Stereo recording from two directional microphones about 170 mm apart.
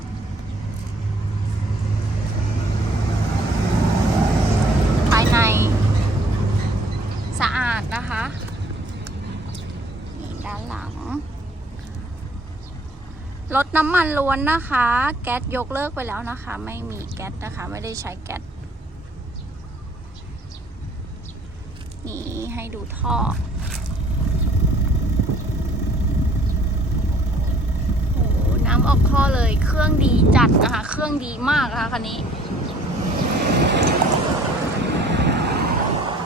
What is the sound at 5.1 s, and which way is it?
Vehicle, 15° right (ahead or behind).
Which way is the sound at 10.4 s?
5° right (ahead or behind).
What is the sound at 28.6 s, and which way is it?
Speech, 5° right (ahead or behind).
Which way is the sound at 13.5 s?
10° right (ahead or behind).